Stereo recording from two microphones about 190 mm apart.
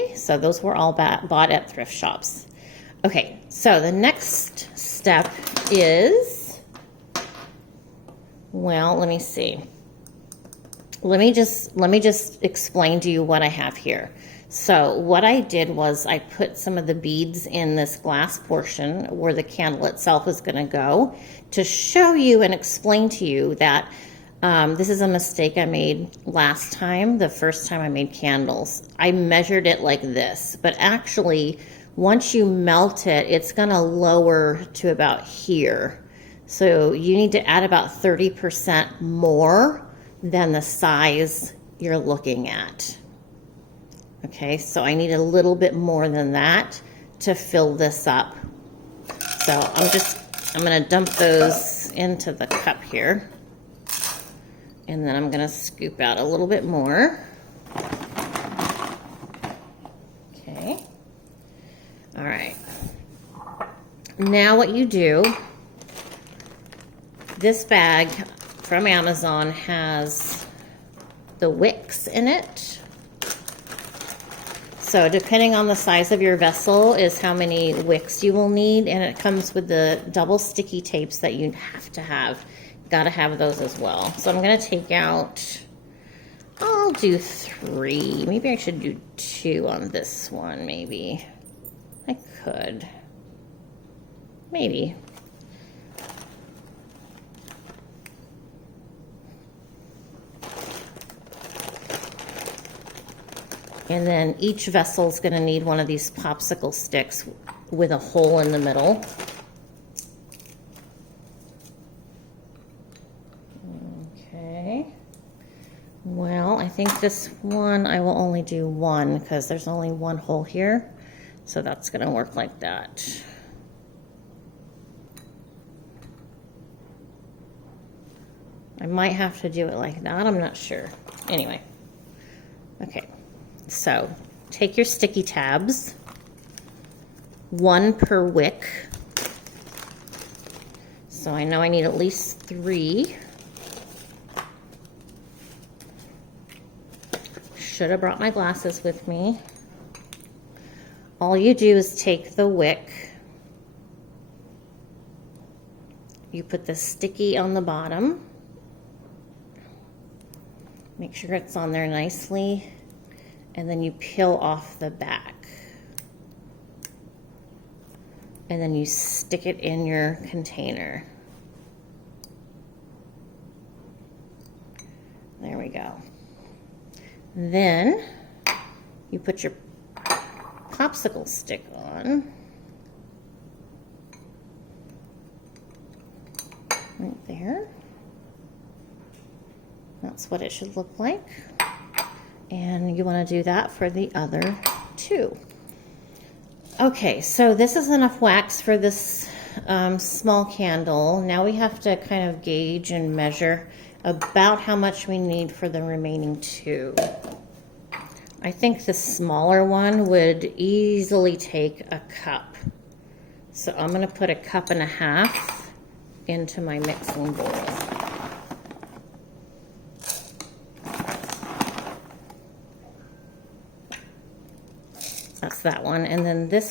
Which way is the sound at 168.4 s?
45° left (ahead or behind).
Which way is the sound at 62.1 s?
55° left (ahead or behind).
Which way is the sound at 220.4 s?
5° left (ahead or behind).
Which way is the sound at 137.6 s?
55° left (ahead or behind).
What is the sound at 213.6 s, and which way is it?
A woman's voice, 45° left (ahead or behind).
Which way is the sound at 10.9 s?
55° left (ahead or behind).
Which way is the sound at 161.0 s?
40° left (ahead or behind).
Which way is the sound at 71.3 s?
55° left (ahead or behind).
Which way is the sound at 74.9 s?
45° left (ahead or behind).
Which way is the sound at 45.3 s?
40° left (ahead or behind).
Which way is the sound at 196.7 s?
40° left (ahead or behind).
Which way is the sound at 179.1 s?
50° left (ahead or behind).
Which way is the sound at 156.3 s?
40° left (ahead or behind).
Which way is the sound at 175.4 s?
45° left (ahead or behind).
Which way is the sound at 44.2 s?
40° left (ahead or behind).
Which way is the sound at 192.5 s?
50° left (ahead or behind).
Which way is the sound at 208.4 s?
40° left (ahead or behind).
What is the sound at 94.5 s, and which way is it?
A woman's voice, 50° left (ahead or behind).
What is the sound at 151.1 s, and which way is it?
A woman's voice, 45° left (ahead or behind).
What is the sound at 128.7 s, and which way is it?
Speech, 45° left (ahead or behind).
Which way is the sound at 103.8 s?
50° left (ahead or behind).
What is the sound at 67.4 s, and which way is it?
A woman's voice, 50° left (ahead or behind).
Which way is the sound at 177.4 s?
50° left (ahead or behind).